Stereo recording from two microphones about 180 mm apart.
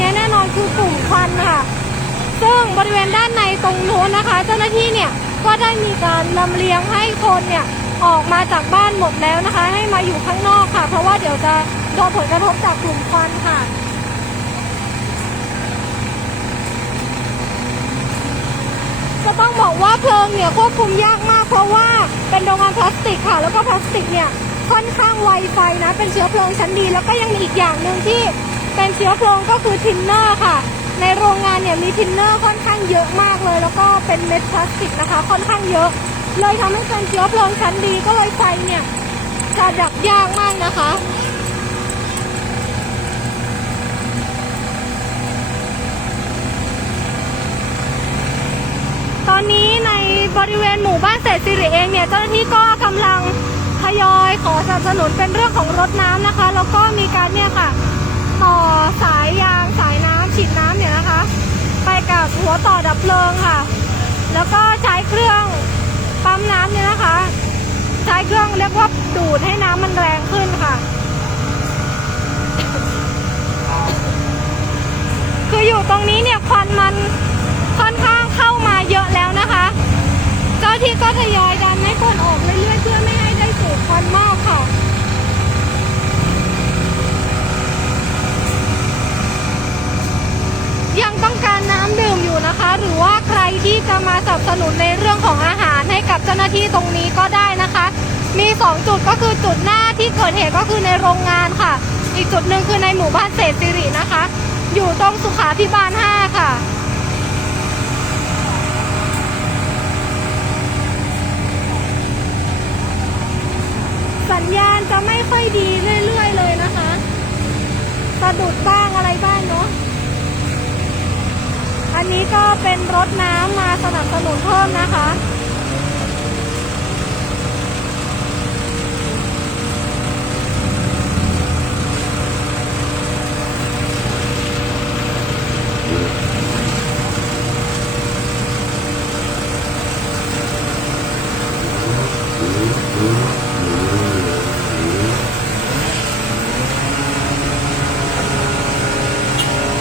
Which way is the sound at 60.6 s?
20° left (ahead or behind).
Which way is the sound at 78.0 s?
5° left (ahead or behind).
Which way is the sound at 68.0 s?
10° left (ahead or behind).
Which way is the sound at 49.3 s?
10° left (ahead or behind).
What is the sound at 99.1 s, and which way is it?
Speech, centre (ahead or behind).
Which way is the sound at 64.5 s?
15° left (ahead or behind).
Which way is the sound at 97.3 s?
Centre (ahead or behind).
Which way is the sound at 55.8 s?
15° left (ahead or behind).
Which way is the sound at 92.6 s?
10° left (ahead or behind).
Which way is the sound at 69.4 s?
15° left (ahead or behind).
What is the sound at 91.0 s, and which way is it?
Vehicle, 5° right (ahead or behind).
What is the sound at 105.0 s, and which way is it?
Speech, centre (ahead or behind).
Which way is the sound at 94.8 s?
Centre (ahead or behind).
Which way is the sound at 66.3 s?
15° left (ahead or behind).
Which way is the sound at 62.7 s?
15° left (ahead or behind).